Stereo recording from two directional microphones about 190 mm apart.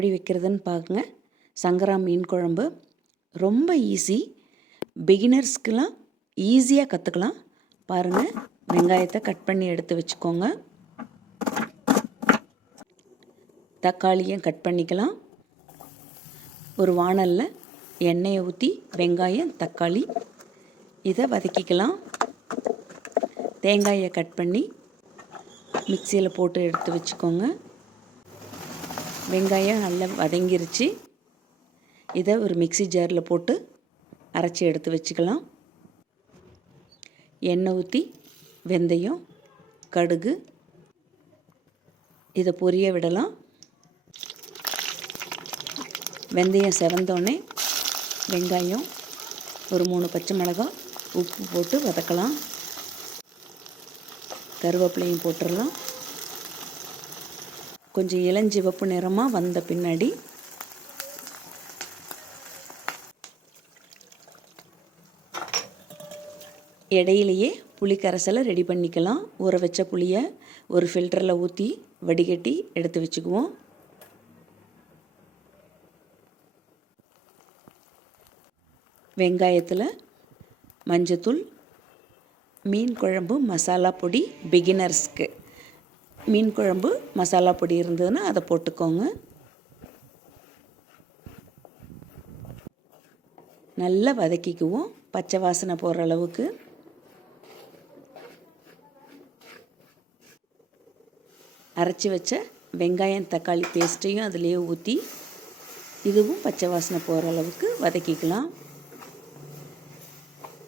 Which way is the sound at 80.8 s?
15° right (ahead or behind).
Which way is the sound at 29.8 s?
30° right (ahead or behind).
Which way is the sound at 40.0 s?
30° right (ahead or behind).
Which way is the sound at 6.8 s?
35° right (ahead or behind).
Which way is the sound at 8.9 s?
20° right (ahead or behind).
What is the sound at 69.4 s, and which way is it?
A woman's voice, 30° right (ahead or behind).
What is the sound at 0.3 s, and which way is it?
A woman's voice, 30° right (ahead or behind).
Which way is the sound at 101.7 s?
20° right (ahead or behind).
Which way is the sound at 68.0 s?
30° right (ahead or behind).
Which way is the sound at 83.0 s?
25° right (ahead or behind).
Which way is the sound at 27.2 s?
25° right (ahead or behind).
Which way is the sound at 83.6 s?
15° right (ahead or behind).